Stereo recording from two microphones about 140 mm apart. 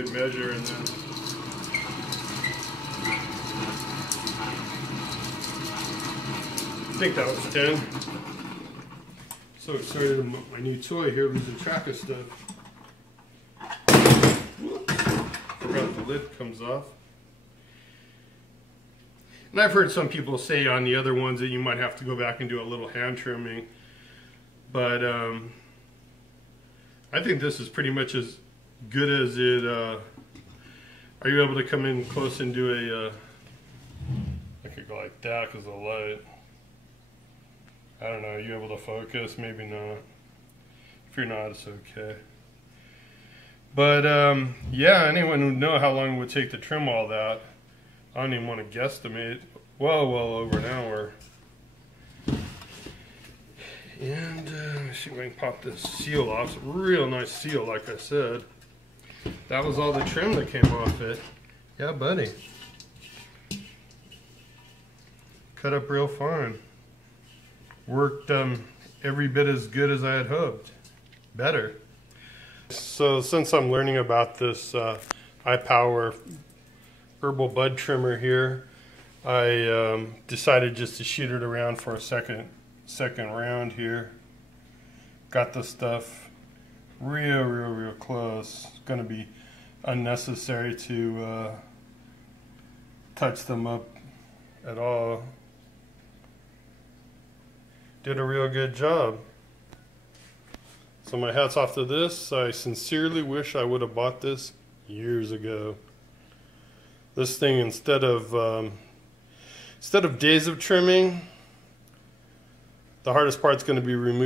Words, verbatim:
measure and then I think that was ten. So excited about my new toy here, losing track of stuff. Forgot the lid comes off. And I've heard some people say on the other ones that you might have to go back and do a little hand trimming, but um, I think this is pretty much as good as it. Uh, are you able to come in close and do a? Uh, I could go like that because of the light. I don't know. Are you able to focus? Maybe not. If you're not, it's okay. But um, yeah, anyone would know how long it would take to trim all that. I don't even want to guesstimate. Well, well over an hour. And uh, let's see if I can pop this seal off. It's a real nice seal, like I said. That was all the trim that came off it. Yeah, buddy. Cut up real fine. Worked um, every bit as good as I had hoped. Better. So since I'm learning about this uh, iPower herbal bud trimmer here, I um, decided just to shoot it around for a second second round here. Got the stuff real real real close. It's going to be unnecessary to uh, touch them up at all. Did a real good job. So my hat's off to this. I sincerely wish I would have bought this years ago. This thing, instead of um, instead of days of trimming, the hardest part's going to be removing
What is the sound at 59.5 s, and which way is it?
Speech, 5° right (ahead or behind).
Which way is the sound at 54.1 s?
5° right (ahead or behind).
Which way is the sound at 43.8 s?
10° right (ahead or behind).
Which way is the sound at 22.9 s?
5° left (ahead or behind).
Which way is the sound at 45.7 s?
15° right (ahead or behind).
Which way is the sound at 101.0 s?
5° left (ahead or behind).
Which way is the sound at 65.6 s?
15° right (ahead or behind).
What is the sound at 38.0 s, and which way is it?
Speech, 10° right (ahead or behind).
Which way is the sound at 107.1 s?
5° left (ahead or behind).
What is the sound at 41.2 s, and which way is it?
Speech, 5° right (ahead or behind).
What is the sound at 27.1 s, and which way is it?
Speech, centre (ahead or behind).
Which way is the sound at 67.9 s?
15° right (ahead or behind).